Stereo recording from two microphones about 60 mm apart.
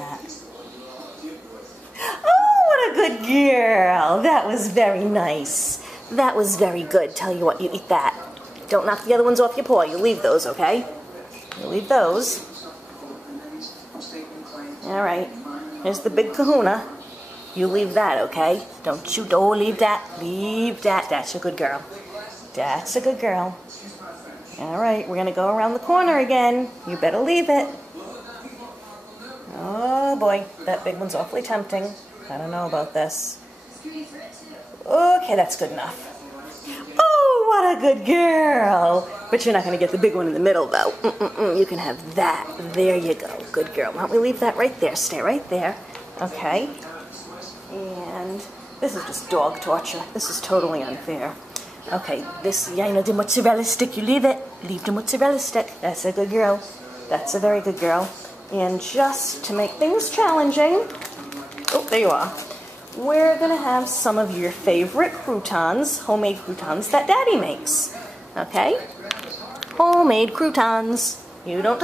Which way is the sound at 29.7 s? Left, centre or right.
Centre.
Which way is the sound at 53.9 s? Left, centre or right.
Centre.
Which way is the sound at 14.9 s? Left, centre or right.
Centre.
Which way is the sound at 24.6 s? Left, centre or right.
Centre.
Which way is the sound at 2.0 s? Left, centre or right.
Centre.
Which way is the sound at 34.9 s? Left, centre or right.
Centre.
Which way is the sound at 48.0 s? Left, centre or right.
Centre.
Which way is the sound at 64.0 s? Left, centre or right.
Centre.